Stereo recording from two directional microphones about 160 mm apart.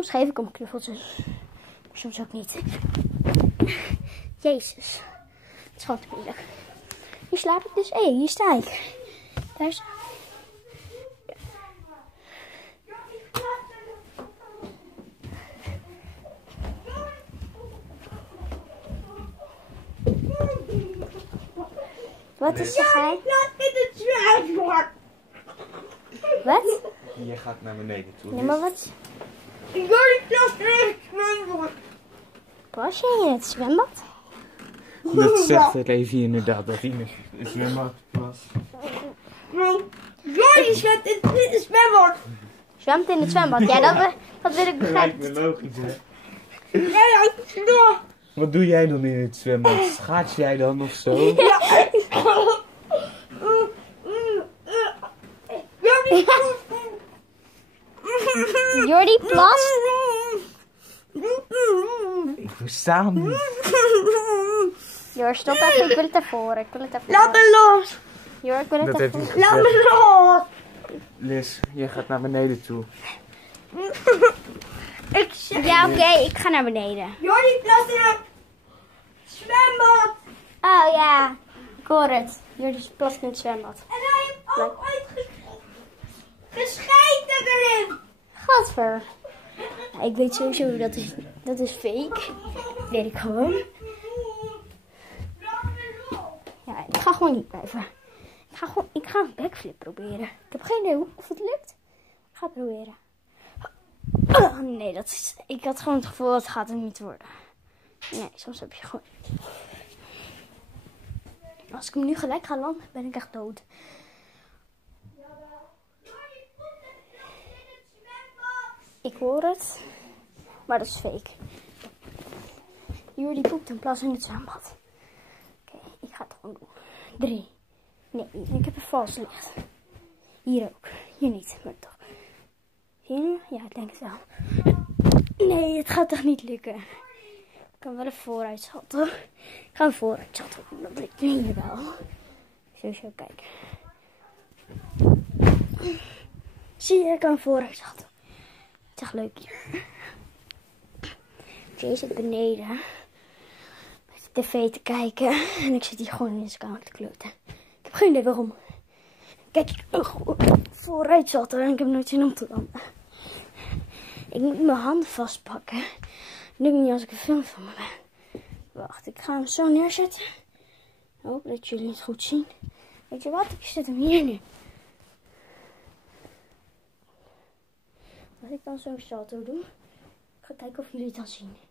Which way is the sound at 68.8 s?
15° left (ahead or behind).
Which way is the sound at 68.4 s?
5° right (ahead or behind).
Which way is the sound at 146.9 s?
Centre (ahead or behind).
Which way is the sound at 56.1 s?
35° right (ahead or behind).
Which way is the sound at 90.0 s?
20° right (ahead or behind).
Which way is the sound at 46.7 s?
40° right (ahead or behind).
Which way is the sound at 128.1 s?
10° right (ahead or behind).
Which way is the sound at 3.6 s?
Centre (ahead or behind).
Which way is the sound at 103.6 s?
5° right (ahead or behind).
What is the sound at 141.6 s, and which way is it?
Speech, 25° right (ahead or behind).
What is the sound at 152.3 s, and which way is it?
A woman's voice, 5° right (ahead or behind).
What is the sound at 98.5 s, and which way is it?
Speech, centre (ahead or behind).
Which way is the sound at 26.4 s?
10° right (ahead or behind).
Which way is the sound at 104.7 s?
5° right (ahead or behind).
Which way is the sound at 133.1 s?
15° right (ahead or behind).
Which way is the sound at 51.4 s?
20° right (ahead or behind).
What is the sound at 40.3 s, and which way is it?
Speech, 45° right (ahead or behind).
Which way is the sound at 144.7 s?
60° left (ahead or behind).